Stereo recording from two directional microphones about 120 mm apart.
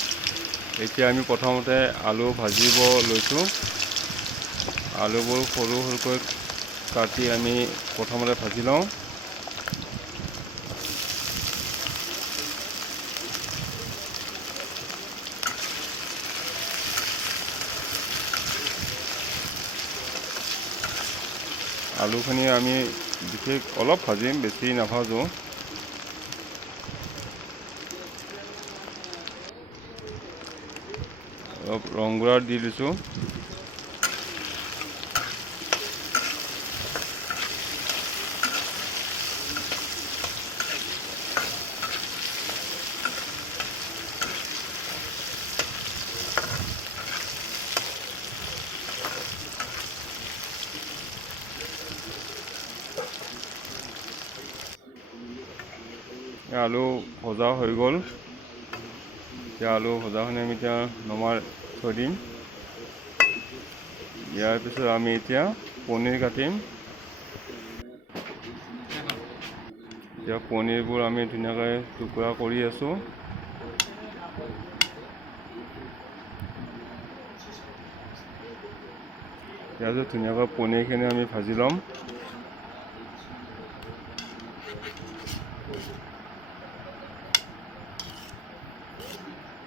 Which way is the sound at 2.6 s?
Centre (ahead or behind).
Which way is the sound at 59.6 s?
20° right (ahead or behind).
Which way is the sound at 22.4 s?
20° right (ahead or behind).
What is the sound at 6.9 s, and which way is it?
Speech, 15° right (ahead or behind).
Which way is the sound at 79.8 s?
25° right (ahead or behind).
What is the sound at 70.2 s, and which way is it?
Speech, 15° right (ahead or behind).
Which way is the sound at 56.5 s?
20° right (ahead or behind).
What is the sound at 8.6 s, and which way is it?
Speech, 20° right (ahead or behind).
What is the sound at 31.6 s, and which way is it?
Speech, 10° right (ahead or behind).